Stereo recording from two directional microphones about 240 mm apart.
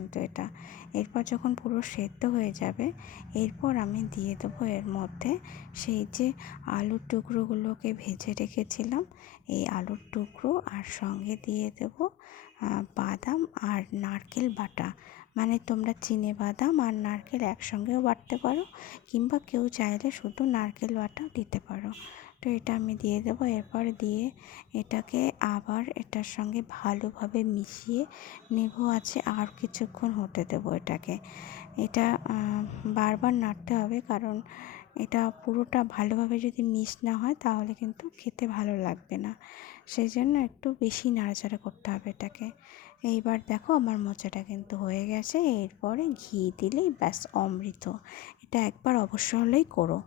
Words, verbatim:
কিন্তু এটা। এরপর যখন পুরো সেদ্ধ হয়ে যাবে এরপর আমি দিয়ে দেবো এর মধ্যে সেই যে আলুর টুকরোগুলোকে ভেজে রেখেছিলাম এই আলুর টুকরো, আর সঙ্গে দিয়ে দেব বাদাম আর নারকেল বাটা। মানে তোমরা চিনে বাদাম আর নারকেল একসঙ্গেও বাটতে পারো, কিংবা কেউ চাইলে শুধু নারকেল বাটাও দিতে পারো। তো এটা আমি দিয়ে দেবো। এরপর দিয়ে এটাকে আবার এটার সঙ্গে ভালোভাবে মিশিয়ে নেব আছে আর কিছুক্ষণ হতে দেবো এটাকে। এটা বারবার নাড়তে হবে, কারণ এটা পুরোটা ভালোভাবে যদি মিক্স না হয় তাহলে কিন্তু খেতে ভালো লাগবে না, সেই জন্য একটু বেশি নাড়াচাড়া করতে হবে এটাকে। এইবার দেখো আমার মোচাটা কিন্তু হয়ে গেছে। এরপরে ঘি দিলেই ব্যাস অমৃত। এটা একবার অবশ্য হলেই করো।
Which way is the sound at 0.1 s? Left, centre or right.
Left.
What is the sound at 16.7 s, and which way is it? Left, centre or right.
Speech, left.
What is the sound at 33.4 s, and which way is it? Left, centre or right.
A woman's voice, left.